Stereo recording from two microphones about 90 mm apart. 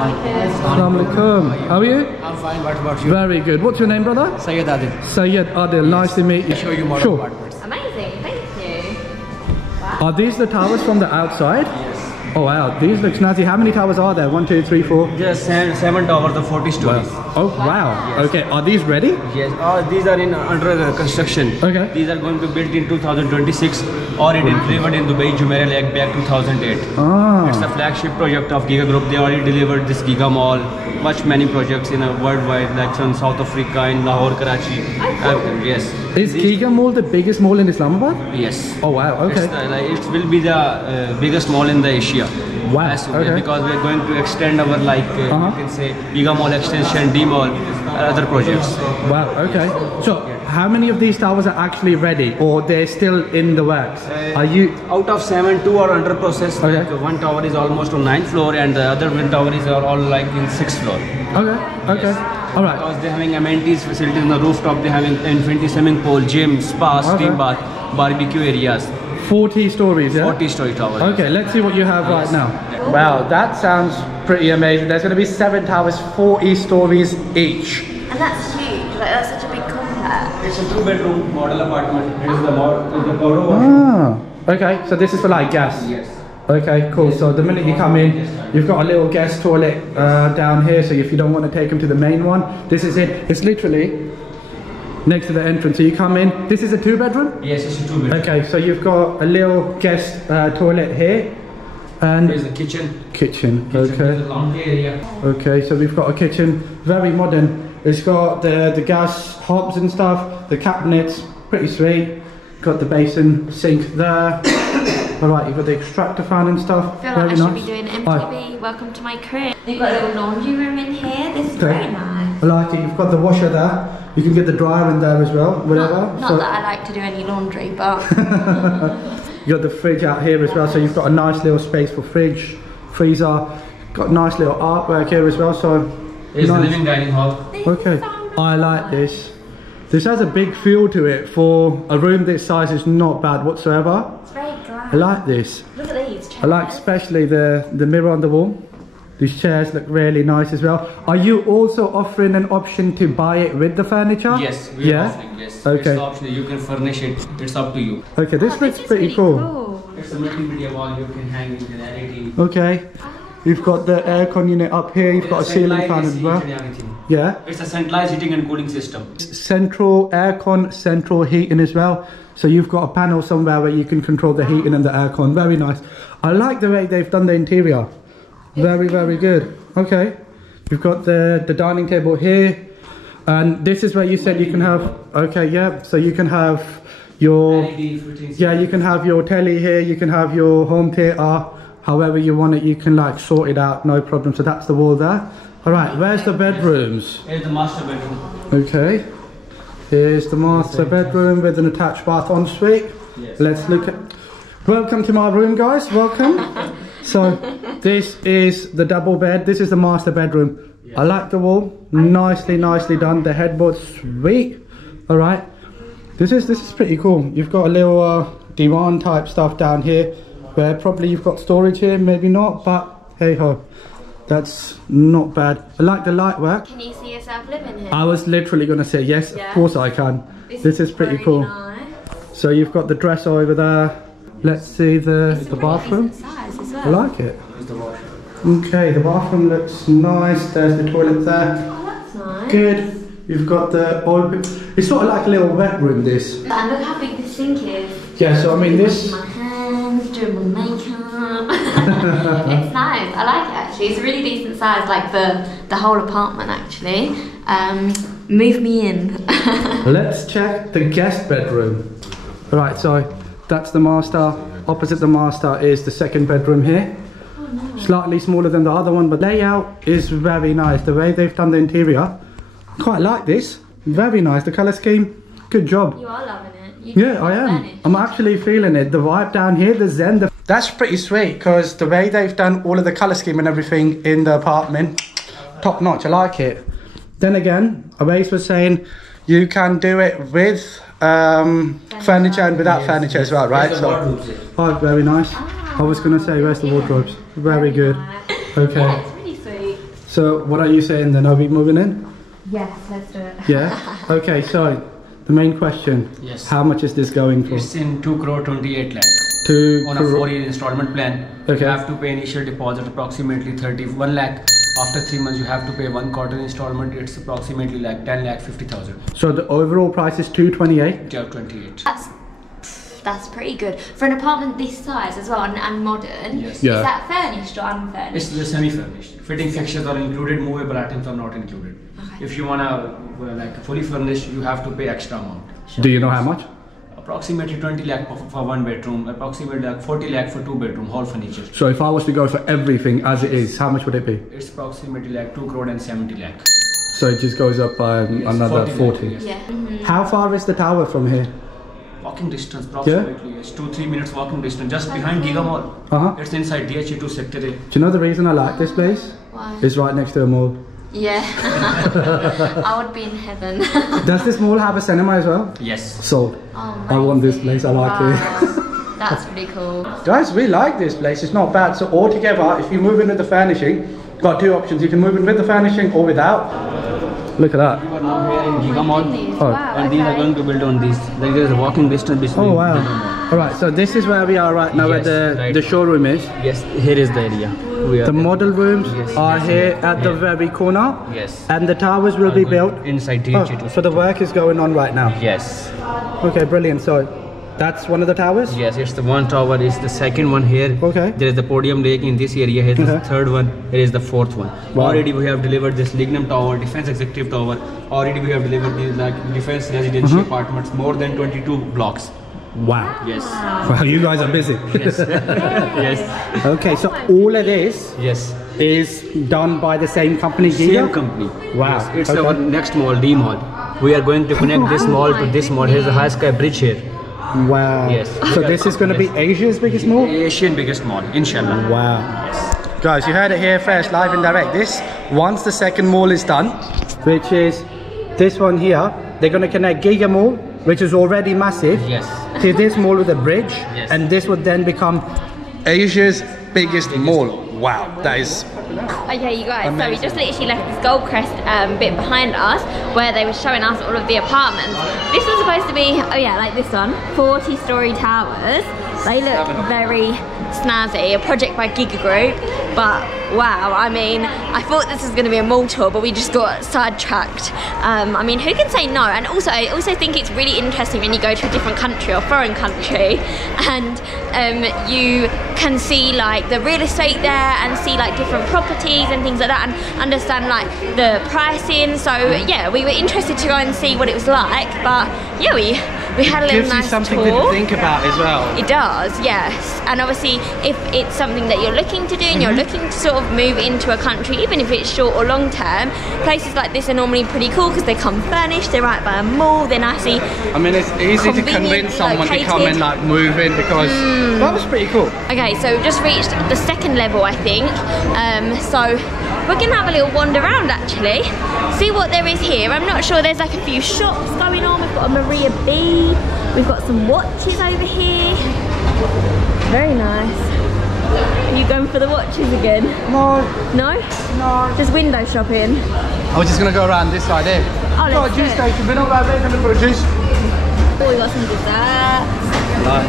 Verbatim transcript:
Assalamu alaikum. How are you? I'm fine. What about you? Very good. What's your name, brother? Sayyid Adil. Sayyid Adil. Yes. Nice to meet you. I'll show you more sure. apartments. Amazing. Thank you. Wow. Are these the towers from the outside? Yes. Oh wow. These look snazzy. How many towers are there? One, two, three, four? Yes, seven, seven towers of forty stories. Wow. Oh wow. Yes. Okay. Are these ready? Yes. Uh, these are in under uh, construction. Okay. These are going to be built in two thousand twenty-six or it is delivered in Dubai Jumeirah Lake back two thousand eight. Ah. It's a flagship project of Giga Group. They already delivered this Giga Mall. Much many projects in a worldwide, like in South Africa, in Lahore, Karachi. Uh, yes. Is this Giga Mall the biggest mall in Islamabad? Yes. Oh wow. Okay. It's the, like, it will be the uh, biggest mall in the Asia. Wow. Yes, okay. Because we are going to extend our like uh, uh-huh. you can say Giga Mall extension, D Mall, uh, other projects. Wow. Okay. So how many of these towers are actually ready, or they're still in the works? Uh, are you out of seven, two are under process? Okay. Like one tower is almost on ninth floor, and the other one tower is all, all like in sixth floor. Okay. Okay. Yes. All right. Because they're having amenities facilities on the rooftop. They're having infinity swimming pool, gym, spa, okay. steam bath, barbecue areas. forty stories, yeah? forty story towers. Okay, let's see what you have yes. right now. Wow, that sounds pretty amazing. There's going to be seven towers, forty stories each. And that's huge, like that's such a big complex. It's a two bedroom model apartment. It is the model, the photo. Ah, okay, so this is for like guests? Yes. Okay, cool. Yes. So the minute you come in, you've got a little guest toilet uh, down here, so if you don't want to take them to the main one, this is it. It's literally next to the entrance. So you come in, this is a two bedroom? Yes, it's a two bedroom. Okay, so you've got a little guest uh, toilet here. And here's the kitchen. Kitchen, kitchen okay. There's a laundry area. Okay, so we've got a kitchen, very modern. It's got the, the gas hobs and stuff, the cabinets, pretty sweet. Got the basin sink there. Alright, you've got the extractor fan and stuff. I feel like I should nice. be doing M T V, oh. Welcome to my crib. You've got a little laundry room in here, this is okay. very nice. I like it, you've got the washer there. You can get the dryer in there as well, whatever. Not, not so, that I like to do any laundry, but... You got the fridge out here as well, so you've got a nice little space for fridge, freezer. Got nice little artwork here as well, so... Here's nice. the living dining hall. This okay, so I like this. This has a big feel to it for a room this size. Is not bad whatsoever. It's very glass. I like this. Look at these chairs. I like especially the, the mirror on the wall. These chairs look really nice as well. Are you also offering an option to buy it with the furniture? Yes, we yeah? are offering, yes. Okay. It's the option, you can furnish it, it's up to you. Okay, this oh, looks this pretty really cool. cool. It's a multimedia wall, you can hang it with L E D. Okay. You've got the aircon unit up here, you've got a ceiling fan as well. Yeah. It's a centralized heating and cooling system. Central aircon, central heating as well. So you've got a panel somewhere where you can control the heating and the aircon. Very nice. I like the way they've done the interior. Very, very good. Okay. We've got the, the dining table here. And this is where you said you can have, okay, yeah. So you can have your, yeah, you can have your telly here. You can have your home theater. However you want it, you can like sort it out, no problem. So that's the wall there. All right, where's the bedrooms? Here's the master bedroom. Okay. Here's the master bedroom with an attached bath ensuite. Yes. Let's look at... Welcome to my room, guys. Welcome. So this is the double bed. This is the master bedroom. Yes. I like the wall. Nicely, nicely done. The headboard, sweet. All right. This is this is pretty cool. You've got a little uh, divan type stuff down here, where probably you've got storage here, maybe not, but hey ho. That's not bad. I like the light work. Can you see yourself living here? I was literally going to say yes, yeah. Of course I can. This, this is, is pretty cool. Nice. So you've got the dresser over there. Let's see the, the bathroom. Size as well. I like it. Okay, the bathroom looks nice. There's the toilet there. Oh, that's nice. Good. You've got the oil. It's sort of like a little wet room, this. And look how big this sink is. Yeah, so I mean this... my hands, doing my makeup. It's nice. I like it actually. It's a really decent size, like the the whole apartment actually. Um, move me in. Let's check the guest bedroom. Right, so that's the master. Opposite the master is the second bedroom here. Oh, no. Slightly smaller than the other one, but layout is very nice. The way they've done the interior, quite like this. Very nice. The colour scheme, good job. You are loving it. You yeah, I am. It. I'm actually feeling it. The vibe down here, the zen. The that's pretty sweet because the way they've done all of the colour scheme and everything in the apartment, top notch. I like it. Then again, Oase was saying you can do it with um, furniture and without yes, furniture yes. as well, right? So, oh, very nice. Ah, I was going to say, where's the wardrobes? Very good. Okay. Yeah, it's really sweet. So, what are you saying then? Are we moving in? Yes, let's do it. Yeah? Okay, so the main question. Yes. How much is this going for? It's in two crore twenty-eight lakh. Two on a four year installment plan. Okay. You have to pay initial deposit approximately thirty-one lakh. After three months, you have to pay one quarter installment. It's approximately like ten lakh fifty thousand. So the overall price is two twenty-eight. Yeah, twenty-eight. That's that's pretty good for an apartment this size as well and, and modern. Yes. Yeah. Is that furnished or unfurnished? It's the semi-furnished. Fitting fixtures are included. Movable items are not included. Okay. If you wanna well, like fully furnished, you have to pay extra amount. Sure. Do you know how much? Approximately twenty lakh for, for one bedroom, approximately like forty lakh for two bedroom, whole furniture. So if I was to go for everything as it is, how much would it be? It's approximately like two crore and seventy lakh. So it just goes up by yes, another forty. forty. Yes. Yeah. Mm-hmm. How far is the tower from here? Walking distance, approximately. Yeah? It's two, three minutes walking distance, just okay. behind Giga Mall. Uh-huh. It's inside D H E two Sector A. Do you know the reason I like this place? Why? It's right next to a mall. Yeah, I would be in heaven. Does this mall have a cinema as well? Yes. So, oh, I want this place, I like wow. it. That's pretty cool. Guys, we like this place, it's not bad. So altogether, if you move in with the furnishing, you've got two options. You can move in with the furnishing or without. Look at that. We are now oh, here in Giga Mall. Oh. Wow, and okay. these are going to build on these. There is a walking distance between. Oh wow. Alright, so this is where we are right now, yes, where the, right. the showroom is. Yes, here is the area. We are the model rooms yes. are here at yeah. the very corner. Yes. And the towers will be built inside D H E two. Oh, so the work is going on right now. Yes. Okay, brilliant. So that's one of the towers? Yes, it's the one tower. It's the second one here. Okay. There is the podium lake in this area. Here is okay. the third one. Here is the fourth one. Wow. Already we have delivered this Lignum Tower, Defense Executive Tower. Already we have delivered these like Defense Residential uh-huh. apartments, more than twenty-two blocks. Wow. Yes. Wow, you guys are busy. Yes. Yes. Okay, so all of this yes. is done by the same company, Giga? Same company. Wow. Yes. It's okay. our next mall, D Mall. We are going to connect this mall to this mall. Here's the High Sky Bridge here. Wow. Yes. So this is going to be Asia's biggest mall? Asian biggest mall, inshallah. Wow. Yes. Guys, you heard it here first, live and direct. This, once the second mall is done, which is this one here, they're going to connect Giga Mall, which is already massive, yes. to this mall with a bridge, yes. and this would then become Asia's biggest, biggest mall. Wow, that is okay, you guys, amazing. So we just literally left this Goldcrest um, bit behind us where they were showing us all of the apartments. This was supposed to be, oh yeah, like this one, forty story towers. They look very snazzy, a project by Giga Group, but wow, I mean, I thought this was going to be a mall tour, but we just got sidetracked. Um, I mean, who can say no? And also, I also think it's really interesting when you go to a different country or foreign country, and um, you can see like the real estate there and see like different properties and things like that, and understand like the pricing. So yeah, we were interested to go and see what it was like, but yeah, we we had a little nice tour. It gives you something to think about as well. It does, yes. And obviously, if it's something that you're looking to do and you're looking to sort of move into a country, even if it's short or long term, places like this are normally pretty cool because they come furnished, they're right by a mall, they're nicely I mean, it's easy to convince someone located. to come and like move in because mm. that was pretty cool. Okay, so we've just reached the second level, I think. Um, so we're gonna have a little wander around actually, see what there is here. I'm not sure, there's like a few shops going on. We've got a Maria B, we've got some watches over here. Very nice. Are you going for the watches again? No. No? No. Just window shopping? I was just going to go around this side here. Oh, let's got a juice station. We're not going to go for a juice. Oh, we got some desserts. Nice.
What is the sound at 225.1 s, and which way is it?
Speech, 30° right (ahead or behind).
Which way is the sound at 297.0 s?
30° right (ahead or behind).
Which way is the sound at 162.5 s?
40° right (ahead or behind).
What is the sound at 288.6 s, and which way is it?
Speech, centre (ahead or behind).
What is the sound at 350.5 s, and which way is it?
Speech, 55° left (ahead or behind).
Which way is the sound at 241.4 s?
Centre (ahead or behind).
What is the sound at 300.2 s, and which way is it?
Speech, 25° right (ahead or behind).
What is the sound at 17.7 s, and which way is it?
Speech, 30° right (ahead or behind).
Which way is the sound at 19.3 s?
5° right (ahead or behind).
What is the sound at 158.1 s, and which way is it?
Speech, 30° right (ahead or behind).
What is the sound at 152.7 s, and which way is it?
Speech, 30° right (ahead or behind).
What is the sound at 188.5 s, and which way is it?
Speech, 30° right (ahead or behind).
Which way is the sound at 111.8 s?
45° right (ahead or behind).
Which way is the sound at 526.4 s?
Centre (ahead or behind).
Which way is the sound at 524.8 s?
35° right (ahead or behind).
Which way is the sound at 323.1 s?
Centre (ahead or behind).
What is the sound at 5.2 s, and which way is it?
A man's voice, 30° right (ahead or behind).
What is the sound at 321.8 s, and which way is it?
Speech, 5° right (ahead or behind).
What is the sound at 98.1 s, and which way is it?
A man's voice, 30° right (ahead or behind).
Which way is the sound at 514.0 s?
30° right (ahead or behind).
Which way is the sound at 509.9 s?
5° right (ahead or behind).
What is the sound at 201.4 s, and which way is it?
Speech, 30° right (ahead or behind).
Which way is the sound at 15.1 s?
5° right (ahead or behind).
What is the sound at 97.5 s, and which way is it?
A man's voice, centre (ahead or behind).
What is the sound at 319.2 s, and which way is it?
Speech, 30° right (ahead or behind).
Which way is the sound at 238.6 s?
35° right (ahead or behind).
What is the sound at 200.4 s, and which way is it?
A man's voice, 45° right (ahead or behind).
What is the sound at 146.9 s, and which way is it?
Speech, 40° right (ahead or behind).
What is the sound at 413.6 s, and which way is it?
A man's voice, 35° right (ahead or behind).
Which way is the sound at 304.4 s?
30° right (ahead or behind).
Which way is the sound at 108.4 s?
35° right (ahead or behind).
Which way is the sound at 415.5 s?
Centre (ahead or behind).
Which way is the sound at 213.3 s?
55° left (ahead or behind).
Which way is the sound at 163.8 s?
30° right (ahead or behind).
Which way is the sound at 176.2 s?
30° right (ahead or behind).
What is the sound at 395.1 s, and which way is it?
A man's voice, 5° right (ahead or behind).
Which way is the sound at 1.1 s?
30° right (ahead or behind).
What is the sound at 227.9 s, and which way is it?
Speech, 25° right (ahead or behind).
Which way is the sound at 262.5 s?
35° right (ahead or behind).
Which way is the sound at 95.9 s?
30° right (ahead or behind).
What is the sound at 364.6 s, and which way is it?
Speech, 20° right (ahead or behind).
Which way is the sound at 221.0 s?
30° right (ahead or behind).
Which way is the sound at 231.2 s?
Centre (ahead or behind).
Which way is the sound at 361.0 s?
Centre (ahead or behind).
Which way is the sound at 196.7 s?
30° right (ahead or behind).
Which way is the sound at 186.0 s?
35° right (ahead or behind).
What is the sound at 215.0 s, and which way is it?
Speech, 35° right (ahead or behind).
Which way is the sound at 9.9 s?
30° right (ahead or behind).